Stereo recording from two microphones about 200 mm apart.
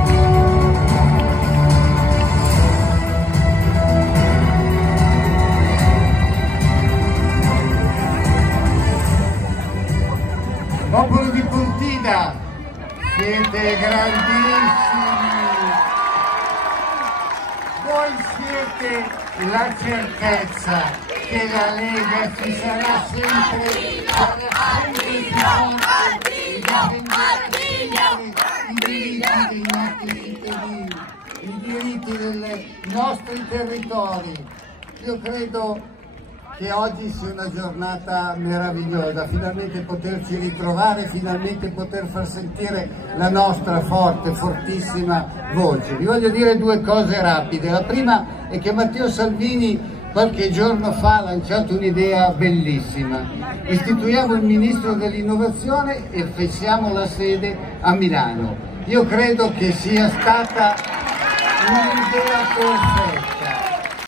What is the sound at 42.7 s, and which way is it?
A man's voice, 10° right (ahead or behind).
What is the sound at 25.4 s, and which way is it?
Battle cry, 15° right (ahead or behind).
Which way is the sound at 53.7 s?
5° left (ahead or behind).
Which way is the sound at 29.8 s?
45° right (ahead or behind).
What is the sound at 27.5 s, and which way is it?
Battle cry, 30° right (ahead or behind).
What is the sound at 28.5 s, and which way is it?
Battle cry, 50° right (ahead or behind).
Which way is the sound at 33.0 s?
5° right (ahead or behind).